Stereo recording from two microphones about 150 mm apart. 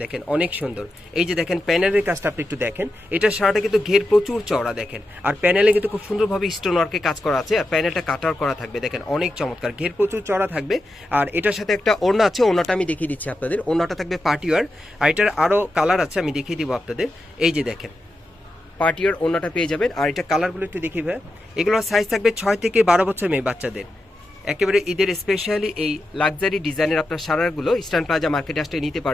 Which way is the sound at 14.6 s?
5° right (ahead or behind).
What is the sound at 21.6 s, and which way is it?
Speech, centre (ahead or behind).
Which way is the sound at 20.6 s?
15° right (ahead or behind).